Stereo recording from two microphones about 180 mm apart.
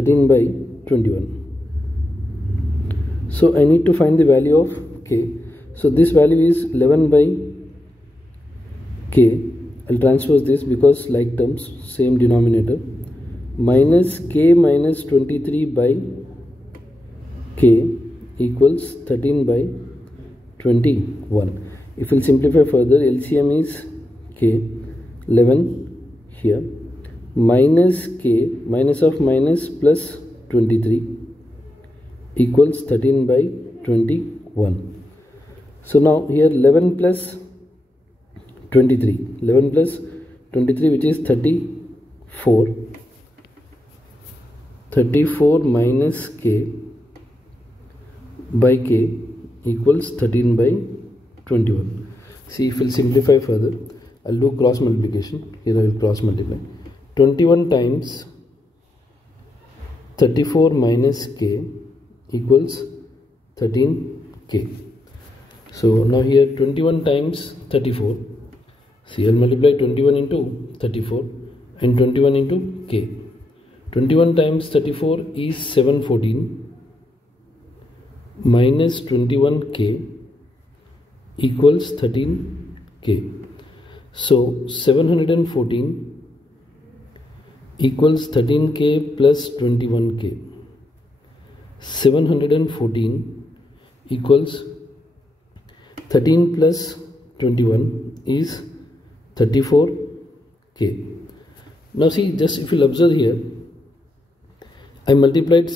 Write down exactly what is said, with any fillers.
thirteen by twenty-one. So I need to find the value of k. So this value is eleven by k. I'll transpose this because like terms, same denominator, minus k minus twenty-three by k equals thirteen by twenty-one. If we'll simplify further, L C M is k, eleven here, minus k, minus of minus plus twenty-three equals thirteen by twenty-one. So now here eleven plus twenty-three, eleven plus twenty-three, which is thirty-four, thirty-four minus k by k equals thirteen by twenty-one. See, if we'll simplify further, I'll do cross multiplication. Here I will cross multiply. twenty-one times thirty-four minus k equals thirteen k. So now here twenty-one times thirty-four. See, I'll multiply twenty-one into thirty-four and twenty-one into k. twenty-one times thirty-four is seven hundred fourteen minus twenty-one k equals thirteen k. So seven hundred fourteen equals thirteen k plus twenty-one k. seven hundred fourteen equals thirteen plus twenty-one is thirty-four k. Now see, just if you'll observe here, I multiplied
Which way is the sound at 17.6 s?
10° left (ahead or behind).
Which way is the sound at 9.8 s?
10° left (ahead or behind).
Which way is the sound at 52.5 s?
20° left (ahead or behind).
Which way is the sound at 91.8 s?
25° left (ahead or behind).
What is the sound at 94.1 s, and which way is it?
A man's voice, 30° left (ahead or behind).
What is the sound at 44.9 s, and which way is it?
Speech, 10° left (ahead or behind).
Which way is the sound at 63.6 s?
20° left (ahead or behind).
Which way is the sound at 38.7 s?
10° left (ahead or behind).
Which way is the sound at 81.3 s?
25° left (ahead or behind).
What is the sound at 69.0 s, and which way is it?
Speech, 25° left (ahead or behind).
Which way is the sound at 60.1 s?
25° left (ahead or behind).